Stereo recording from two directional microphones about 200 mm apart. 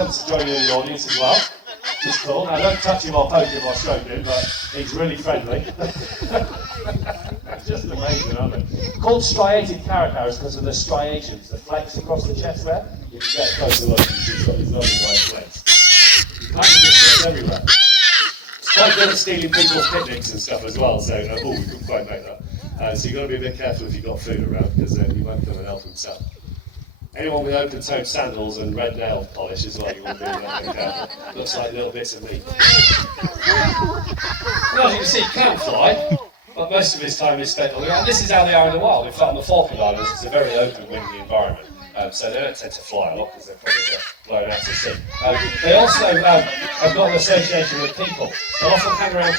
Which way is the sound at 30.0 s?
Centre (ahead or behind).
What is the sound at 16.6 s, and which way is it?
Pig, centre (ahead or behind).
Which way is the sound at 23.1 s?
50° left (ahead or behind).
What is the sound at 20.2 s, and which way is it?
Speech, 45° left (ahead or behind).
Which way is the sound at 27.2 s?
50° left (ahead or behind).